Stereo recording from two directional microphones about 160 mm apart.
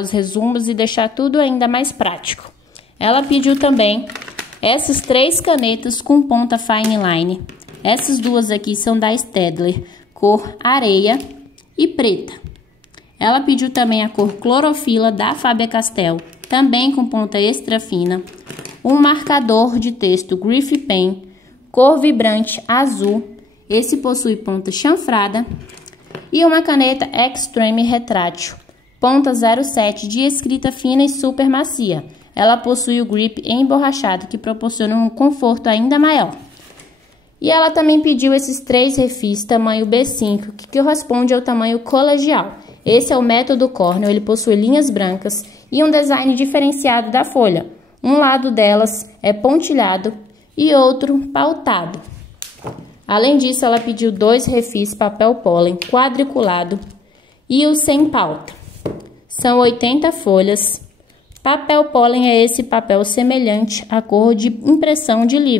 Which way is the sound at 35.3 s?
25° left (ahead or behind).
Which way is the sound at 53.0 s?
30° left (ahead or behind).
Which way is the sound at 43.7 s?
25° left (ahead or behind).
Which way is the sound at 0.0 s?
30° left (ahead or behind).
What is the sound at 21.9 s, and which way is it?
A woman's voice, 10° left (ahead or behind).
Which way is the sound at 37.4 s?
25° left (ahead or behind).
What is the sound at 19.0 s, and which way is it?
Speech, 25° left (ahead or behind).